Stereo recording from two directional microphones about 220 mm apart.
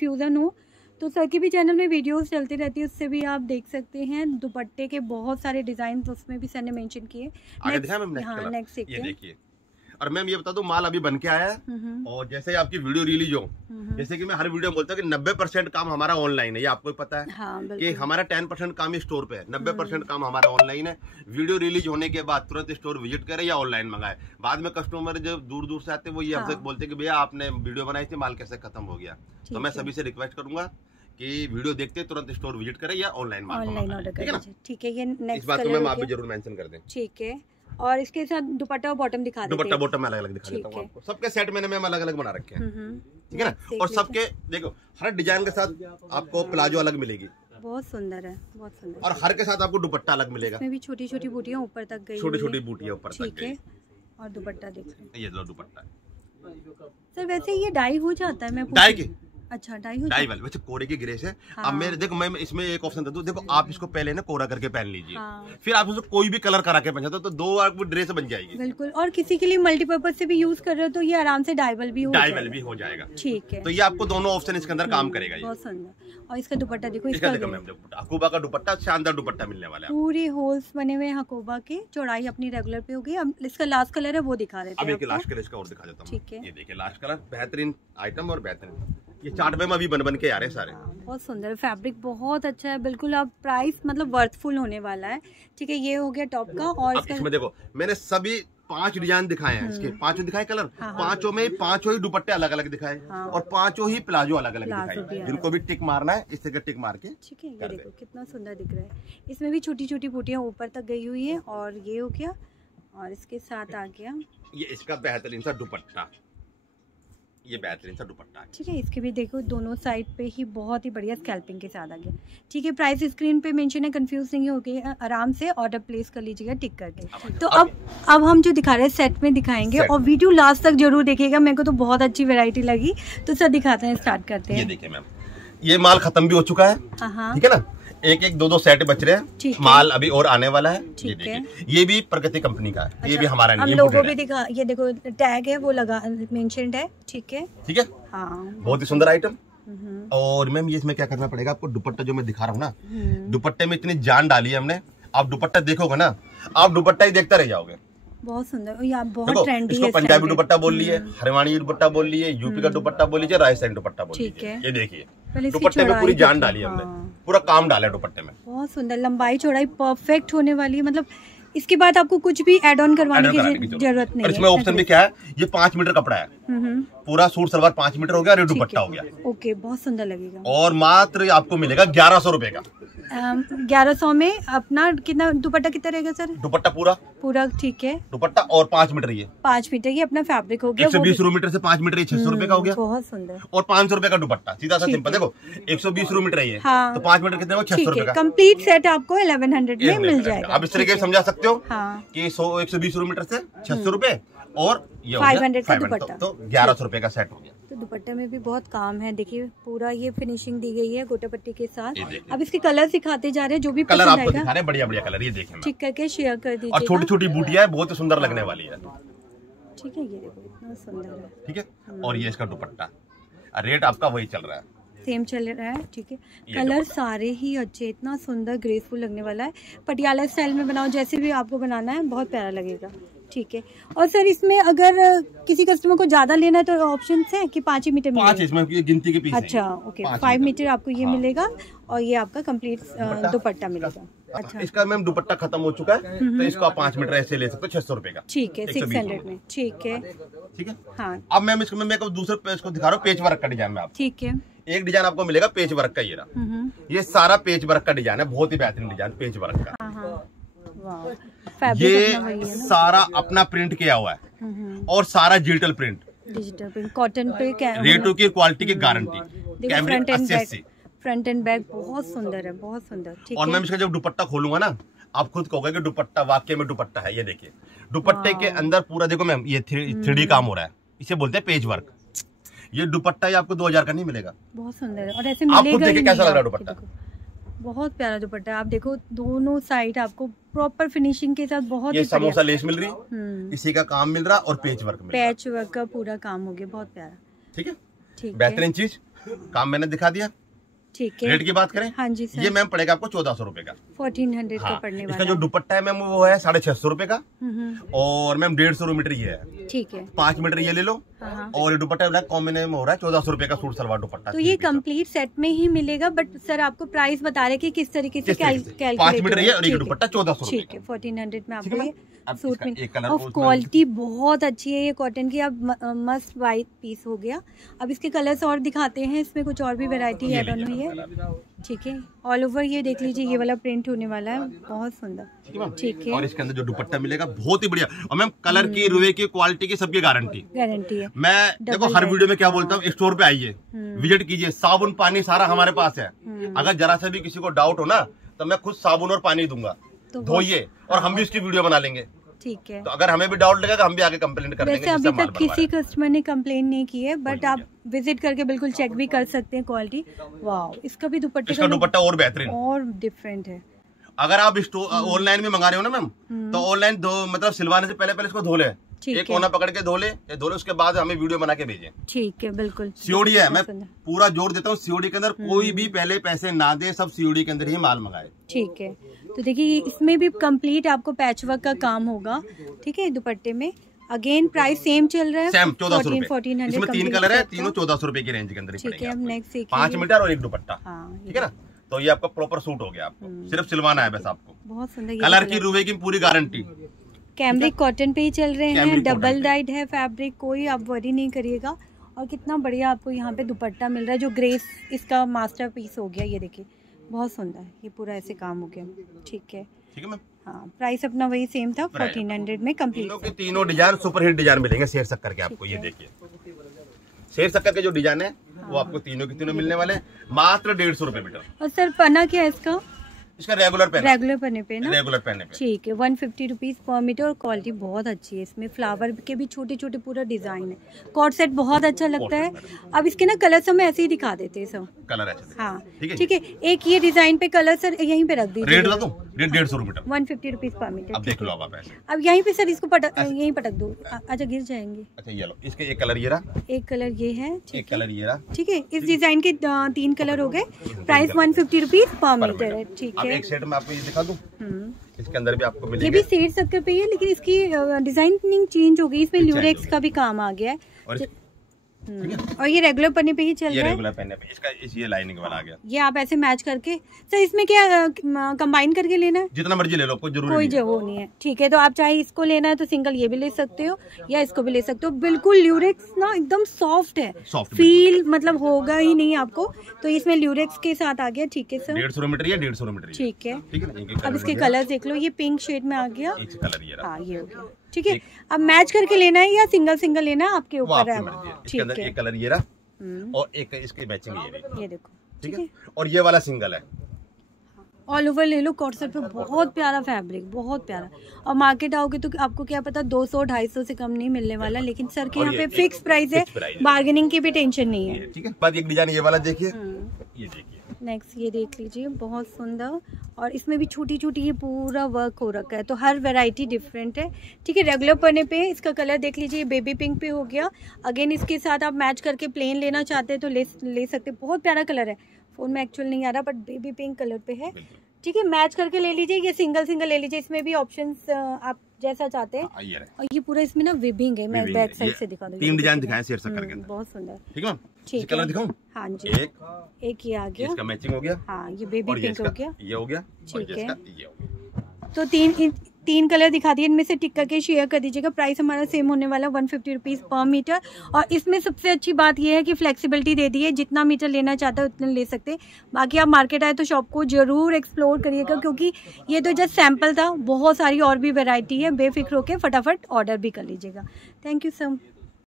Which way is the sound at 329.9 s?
Centre (ahead or behind).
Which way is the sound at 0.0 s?
5° right (ahead or behind).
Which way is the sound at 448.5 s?
Centre (ahead or behind).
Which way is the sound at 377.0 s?
15° left (ahead or behind).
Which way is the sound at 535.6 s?
10° left (ahead or behind).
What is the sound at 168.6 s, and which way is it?
A man's voice, centre (ahead or behind).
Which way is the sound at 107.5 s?
15° right (ahead or behind).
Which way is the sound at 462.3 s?
Centre (ahead or behind).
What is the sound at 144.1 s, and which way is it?
A man's voice, centre (ahead or behind).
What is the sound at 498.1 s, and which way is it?
Speech, centre (ahead or behind).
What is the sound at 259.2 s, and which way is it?
A man's voice, 5° right (ahead or behind).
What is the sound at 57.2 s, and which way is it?
A woman's voice, 5° right (ahead or behind).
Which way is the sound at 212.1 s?
Centre (ahead or behind).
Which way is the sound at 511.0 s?
Centre (ahead or behind).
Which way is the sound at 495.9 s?
15° right (ahead or behind).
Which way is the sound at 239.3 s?
5° right (ahead or behind).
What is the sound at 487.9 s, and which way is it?
A woman's voice, centre (ahead or behind).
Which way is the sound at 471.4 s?
10° right (ahead or behind).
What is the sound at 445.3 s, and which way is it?
A woman's voice, 15° right (ahead or behind).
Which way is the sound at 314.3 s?
5° left (ahead or behind).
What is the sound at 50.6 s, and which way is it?
A woman's voice, centre (ahead or behind).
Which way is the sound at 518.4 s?
Centre (ahead or behind).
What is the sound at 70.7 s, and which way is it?
A woman's voice, 5° right (ahead or behind).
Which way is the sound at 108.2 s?
Centre (ahead or behind).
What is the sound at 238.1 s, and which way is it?
Speech, 30° left (ahead or behind).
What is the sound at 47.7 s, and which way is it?
A woman's voice, centre (ahead or behind).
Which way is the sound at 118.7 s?
5° right (ahead or behind).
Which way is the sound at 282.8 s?
5° right (ahead or behind).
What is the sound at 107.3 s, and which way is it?
Speech, centre (ahead or behind).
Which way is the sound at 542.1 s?
15° right (ahead or behind).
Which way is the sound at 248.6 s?
15° right (ahead or behind).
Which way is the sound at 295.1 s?
Centre (ahead or behind).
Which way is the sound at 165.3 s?
5° right (ahead or behind).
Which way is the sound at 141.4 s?
Centre (ahead or behind).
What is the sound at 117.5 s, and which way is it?
Speech, 5° right (ahead or behind).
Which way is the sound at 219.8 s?
Centre (ahead or behind).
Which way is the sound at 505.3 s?
15° right (ahead or behind).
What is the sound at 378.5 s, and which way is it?
A woman's voice, 5° right (ahead or behind).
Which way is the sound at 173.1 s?
10° left (ahead or behind).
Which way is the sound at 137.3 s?
10° right (ahead or behind).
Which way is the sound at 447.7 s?
20° right (ahead or behind).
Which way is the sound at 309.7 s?
5° left (ahead or behind).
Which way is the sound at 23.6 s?
5° right (ahead or behind).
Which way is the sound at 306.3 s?
10° right (ahead or behind).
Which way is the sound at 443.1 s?
20° right (ahead or behind).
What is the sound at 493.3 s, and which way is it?
Speech, 20° right (ahead or behind).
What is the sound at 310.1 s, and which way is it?
Speech, 15° right (ahead or behind).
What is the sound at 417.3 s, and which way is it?
A woman's voice, 5° right (ahead or behind).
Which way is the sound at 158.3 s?
Centre (ahead or behind).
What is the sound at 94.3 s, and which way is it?
A woman's voice, centre (ahead or behind).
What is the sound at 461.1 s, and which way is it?
A man's voice, 10° left (ahead or behind).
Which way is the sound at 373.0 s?
10° left (ahead or behind).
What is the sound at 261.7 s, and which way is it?
A man's voice, 5° left (ahead or behind).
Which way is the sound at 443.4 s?
Centre (ahead or behind).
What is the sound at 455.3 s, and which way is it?
Speech, 5° right (ahead or behind).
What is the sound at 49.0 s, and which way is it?
Speech, 15° right (ahead or behind).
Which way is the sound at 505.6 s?
Centre (ahead or behind).